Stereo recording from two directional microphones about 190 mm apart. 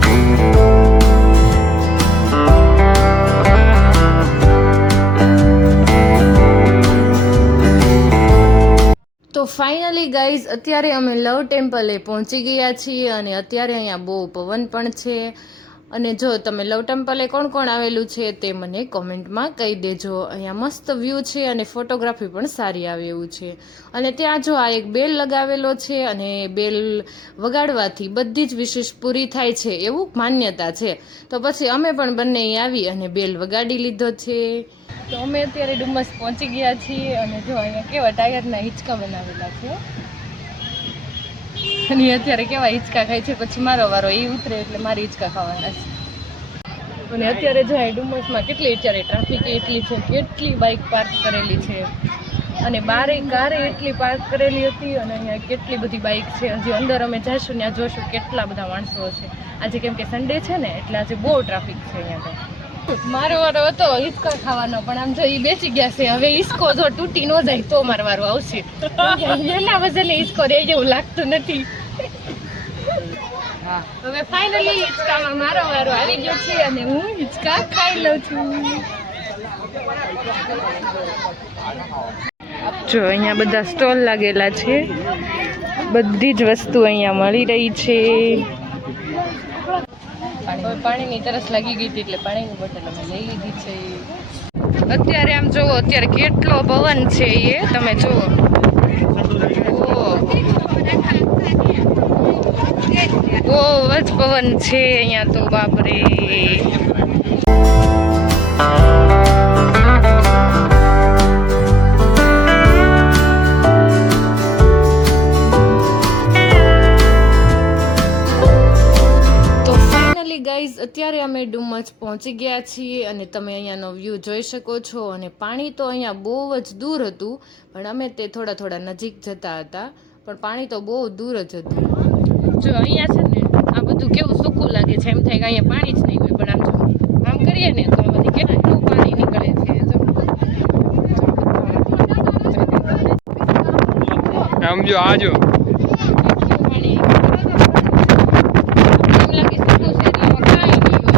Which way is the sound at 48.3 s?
20° right (ahead or behind).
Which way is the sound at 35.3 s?
10° right (ahead or behind).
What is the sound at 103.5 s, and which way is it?
Speech, centre (ahead or behind).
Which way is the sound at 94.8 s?
Centre (ahead or behind).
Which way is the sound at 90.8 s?
5° left (ahead or behind).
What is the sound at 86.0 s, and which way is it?
A woman's voice, 10° right (ahead or behind).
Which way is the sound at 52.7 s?
10° right (ahead or behind).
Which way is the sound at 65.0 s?
10° right (ahead or behind).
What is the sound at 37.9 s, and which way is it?
A woman's voice, 10° right (ahead or behind).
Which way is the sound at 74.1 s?
Centre (ahead or behind).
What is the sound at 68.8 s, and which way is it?
A woman's voice, centre (ahead or behind).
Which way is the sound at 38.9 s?
20° right (ahead or behind).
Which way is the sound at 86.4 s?
10° right (ahead or behind).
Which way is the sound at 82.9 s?
10° right (ahead or behind).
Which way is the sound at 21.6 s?
20° left (ahead or behind).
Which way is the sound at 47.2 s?
10° right (ahead or behind).